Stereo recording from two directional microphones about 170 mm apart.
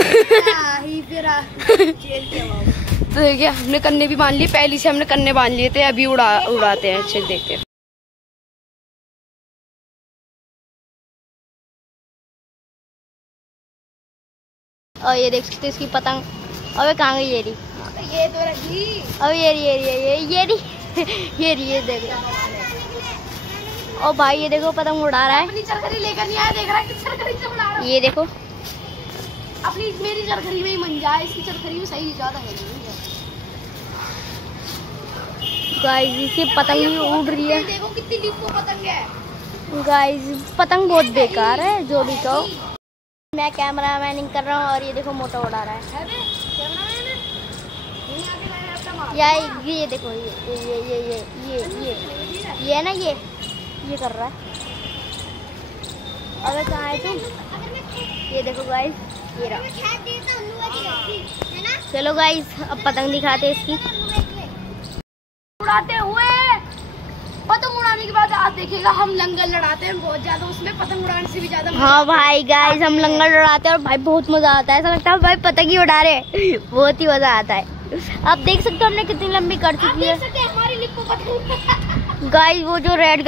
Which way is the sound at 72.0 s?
5° right (ahead or behind).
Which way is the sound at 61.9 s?
Centre (ahead or behind).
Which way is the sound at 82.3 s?
10° right (ahead or behind).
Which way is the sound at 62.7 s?
5° right (ahead or behind).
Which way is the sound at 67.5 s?
20° right (ahead or behind).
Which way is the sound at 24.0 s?
Centre (ahead or behind).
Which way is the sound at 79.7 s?
45° right (ahead or behind).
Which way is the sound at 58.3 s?
15° left (ahead or behind).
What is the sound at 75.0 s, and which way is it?
A woman's voice, 15° right (ahead or behind).